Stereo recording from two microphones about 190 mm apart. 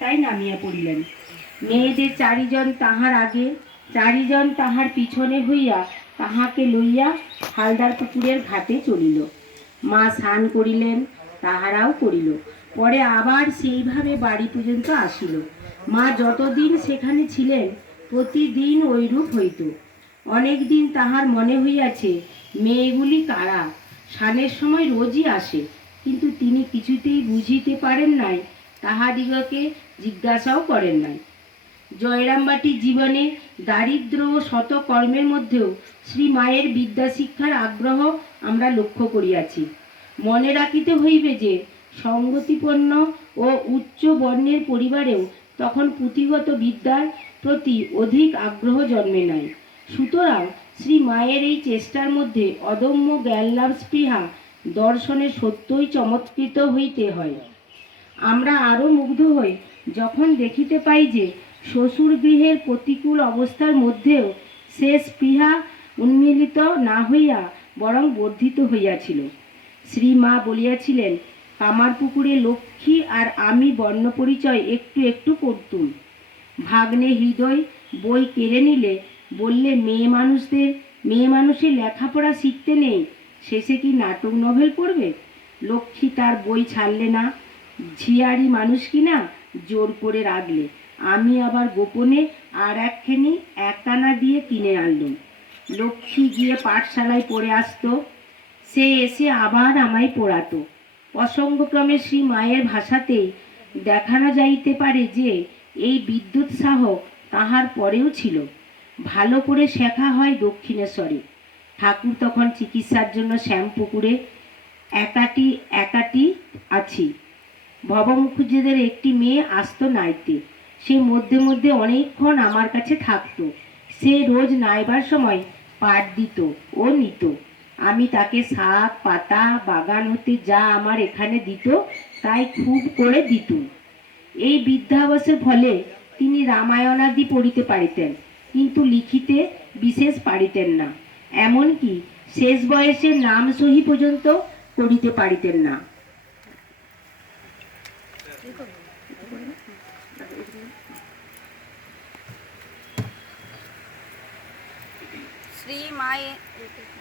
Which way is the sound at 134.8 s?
45° left (ahead or behind).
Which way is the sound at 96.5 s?
45° left (ahead or behind).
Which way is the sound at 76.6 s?
45° left (ahead or behind).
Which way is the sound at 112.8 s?
45° left (ahead or behind).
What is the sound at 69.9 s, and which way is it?
Speech, 45° left (ahead or behind).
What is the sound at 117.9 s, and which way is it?
Speech, 45° left (ahead or behind).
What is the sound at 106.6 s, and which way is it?
Speech, 45° left (ahead or behind).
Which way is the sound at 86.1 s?
45° left (ahead or behind).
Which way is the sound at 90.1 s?
50° left (ahead or behind).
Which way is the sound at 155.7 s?
Centre (ahead or behind).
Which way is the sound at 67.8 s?
45° left (ahead or behind).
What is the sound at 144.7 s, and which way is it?
A woman's voice, 65° left (ahead or behind).